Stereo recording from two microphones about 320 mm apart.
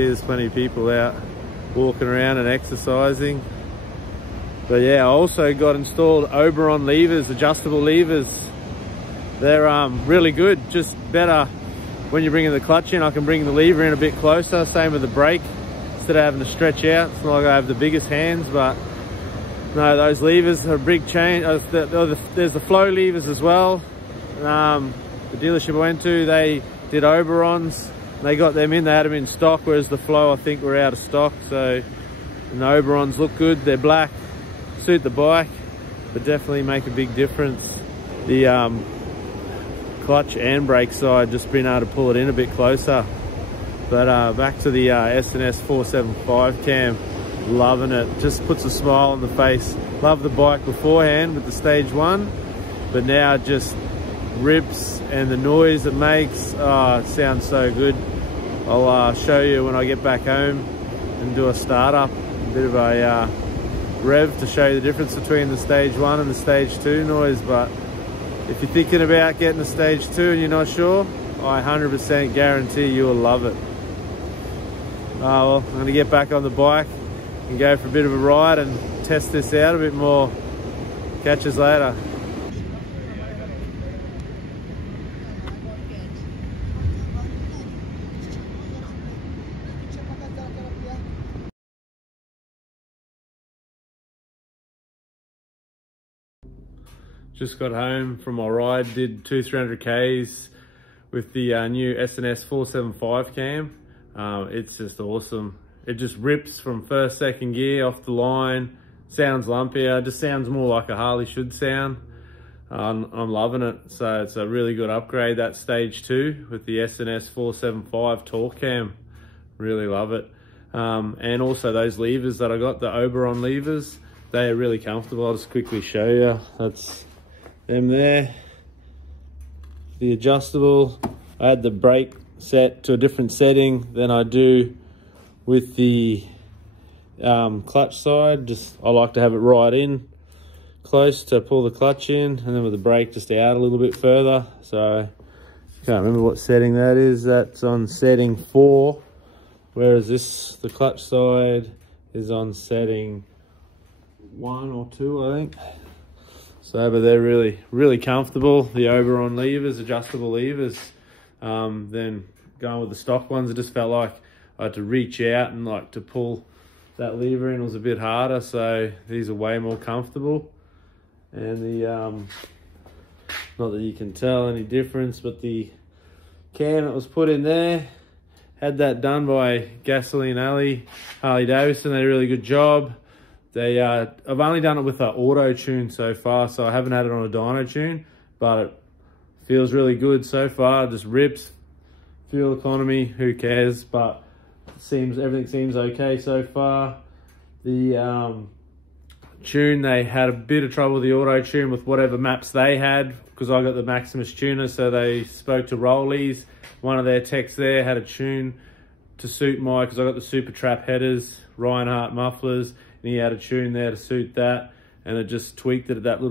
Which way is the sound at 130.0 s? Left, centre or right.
Centre.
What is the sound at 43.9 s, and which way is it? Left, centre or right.
Speech, centre.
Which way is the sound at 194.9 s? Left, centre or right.
Centre.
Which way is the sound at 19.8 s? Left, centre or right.
Centre.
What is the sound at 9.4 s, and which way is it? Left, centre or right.
Speech, centre.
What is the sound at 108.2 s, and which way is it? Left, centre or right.
Speech, centre.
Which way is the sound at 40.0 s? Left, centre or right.
Centre.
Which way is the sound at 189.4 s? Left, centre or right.
Centre.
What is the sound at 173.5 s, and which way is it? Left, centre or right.
A man's voice, centre.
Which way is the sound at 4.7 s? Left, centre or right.
Centre.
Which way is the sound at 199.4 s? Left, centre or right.
Centre.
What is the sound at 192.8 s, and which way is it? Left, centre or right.
A man's voice, centre.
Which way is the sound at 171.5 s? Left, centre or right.
Centre.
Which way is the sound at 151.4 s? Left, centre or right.
Centre.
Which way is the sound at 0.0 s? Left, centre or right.
Centre.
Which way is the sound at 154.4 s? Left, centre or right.
Centre.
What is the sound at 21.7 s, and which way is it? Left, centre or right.
Speech, centre.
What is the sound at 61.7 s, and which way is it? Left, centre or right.
Speech, centre.